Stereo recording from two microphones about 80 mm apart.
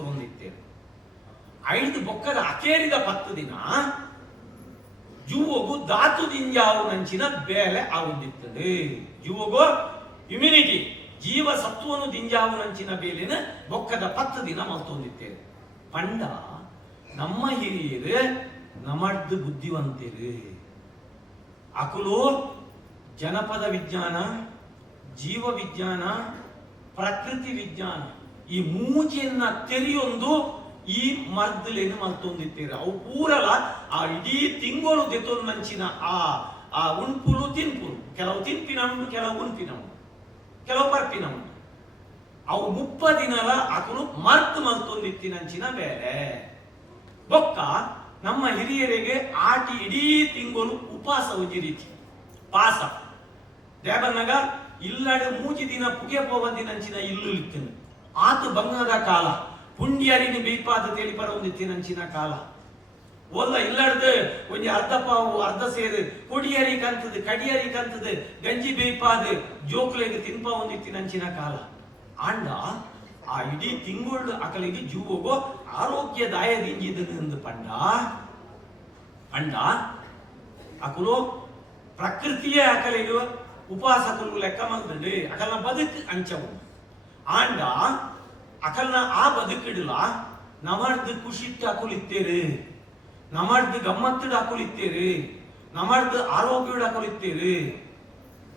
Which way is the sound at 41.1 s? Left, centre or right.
Centre.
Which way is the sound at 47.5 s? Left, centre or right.
Centre.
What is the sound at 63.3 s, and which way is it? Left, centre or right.
A man's voice, centre.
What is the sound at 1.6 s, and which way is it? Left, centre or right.
Speech, centre.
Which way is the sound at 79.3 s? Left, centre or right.
Centre.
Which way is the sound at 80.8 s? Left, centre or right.
Centre.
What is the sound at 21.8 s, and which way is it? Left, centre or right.
A man's voice, centre.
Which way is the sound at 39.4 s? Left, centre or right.
Centre.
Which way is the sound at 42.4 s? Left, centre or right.
Centre.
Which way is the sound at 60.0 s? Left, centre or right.
Centre.